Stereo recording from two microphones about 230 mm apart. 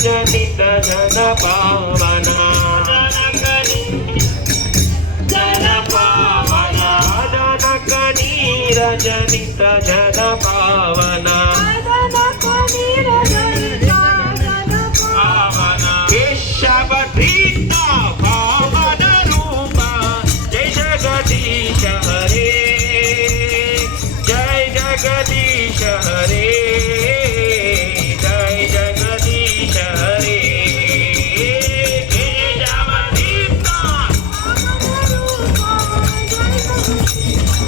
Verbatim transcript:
जनित जन पावना जन पावना जनक नीरजनित जन पावना केशवधीता पावन रूपा जय जगदीश हरे जय जगदीश हरे जय जगदीश हरे केशवधीता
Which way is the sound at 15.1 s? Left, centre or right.
Right.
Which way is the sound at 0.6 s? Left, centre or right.
Right.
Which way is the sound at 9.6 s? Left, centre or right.
Right.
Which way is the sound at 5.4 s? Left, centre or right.
Right.